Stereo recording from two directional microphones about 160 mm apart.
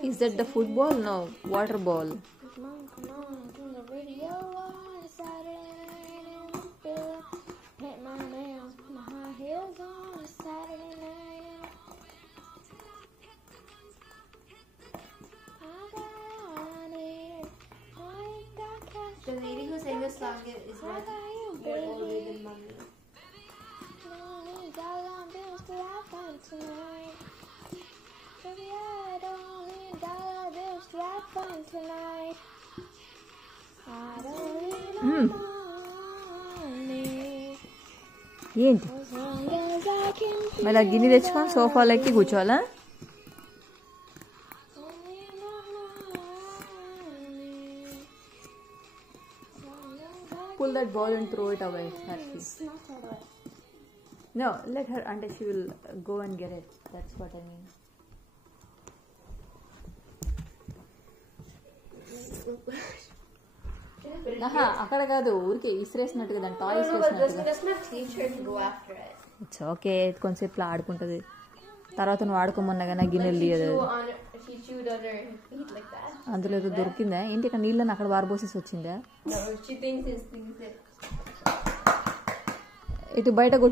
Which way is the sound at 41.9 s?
10° right (ahead or behind).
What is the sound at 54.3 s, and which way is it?
Speech, 15° left (ahead or behind).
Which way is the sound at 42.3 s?
5° left (ahead or behind).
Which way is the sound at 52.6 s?
10° right (ahead or behind).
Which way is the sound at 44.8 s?
Centre (ahead or behind).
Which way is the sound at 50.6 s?
20° left (ahead or behind).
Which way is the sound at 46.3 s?
Centre (ahead or behind).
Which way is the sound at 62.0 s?
90° right.